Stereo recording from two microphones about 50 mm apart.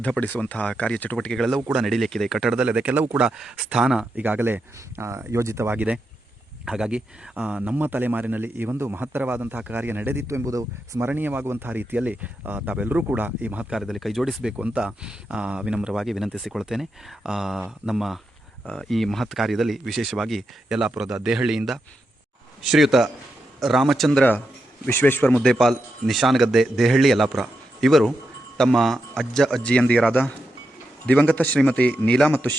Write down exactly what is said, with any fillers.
ಸಿದ್ಧಪಡಿಸುವಂತಹ ಕಾರ್ಯಚಟುವಟಿಕೆಗಳೆಲ್ಲವೂ ಕೂಡ ನಡೀಲಿಕ್ಕಿದೆ ಕಟ್ಟಡದಲ್ಲಿ. ಅದಕ್ಕೆಲ್ಲವೂ ಕೂಡ ಸ್ಥಾನ ಈಗಾಗಲೇ ಯೋಜಿತವಾಗಿದೆ. ಹಾಗಾಗಿ ನಮ್ಮ ತಲೆಮಾರಿನಲ್ಲಿ ಈ ಒಂದು ಮಹತ್ತರವಾದಂತಹ ಕಾರ್ಯ ನಡೆದಿತ್ತು ಎಂಬುದು ಸ್ಮರಣೀಯವಾಗುವಂತಹ ರೀತಿಯಲ್ಲಿ ತಾವೆಲ್ಲರೂ ಕೂಡ ಈ ಮಹತ್ ಕಾರ್ಯದಲ್ಲಿ ಕೈ ಜೋಡಿಸಬೇಕು ಅಂತ ವಿನಮ್ರವಾಗಿ ವಿನಂತಿಸಿಕೊಳ್ತೇನೆ. ನಮ್ಮ ಈ ಮಹತ್ ಕಾರ್ಯದಲ್ಲಿ ವಿಶೇಷವಾಗಿ ಯಲ್ಲಾಪುರದ ದೇಹಳ್ಳಿಯಿಂದ ಶ್ರೀಯುತ ರಾಮಚಂದ್ರ ವಿಶ್ವೇಶ್ವರ ಮುದ್ದೇಪಾಲ್ ನಿಶಾನಗದ್ದೆ ದೇಹಳ್ಳಿ ಯಲ್ಲಾಪುರ ಇವರು ತಮ್ಮ ಅಜ್ಜ ಅಜ್ಜಿಯಂದಿಯರಾದ ದಿವಂಗತ ಶ್ರೀಮತಿ ನೀಲಾ ಮತ್ತು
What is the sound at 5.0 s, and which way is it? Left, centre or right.
Speech, right.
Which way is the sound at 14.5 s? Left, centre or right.
Right.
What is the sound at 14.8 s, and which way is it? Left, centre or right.
Speech, centre.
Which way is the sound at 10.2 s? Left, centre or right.
Right.